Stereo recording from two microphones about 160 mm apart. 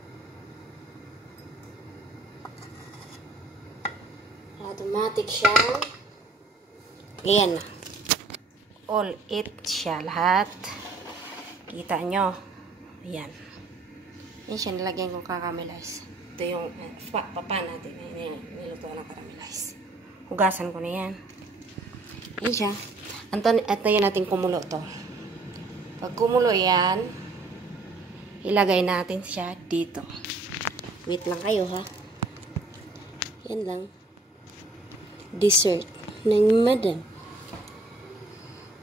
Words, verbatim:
Automatic siyang ayan na. All it siya lahat. Kita nyo. Ayan. Ayan siya nilagyan kong karamelize. Ito yung uh, papa natin. Ayan, nilutuan ng karamelize. Hugasan ko na yan. Ayan siya. Antayin natin kumulo to. Pag kumulo yan, ilagay natin siya dito. Wait lang kayo ha. Yan lang. Dessert ng madam.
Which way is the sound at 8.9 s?
5° right (ahead or behind).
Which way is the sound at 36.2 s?
30° left (ahead or behind).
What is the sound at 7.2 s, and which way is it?
Speech, 45° left (ahead or behind).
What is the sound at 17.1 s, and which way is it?
A woman's voice, 40° right (ahead or behind).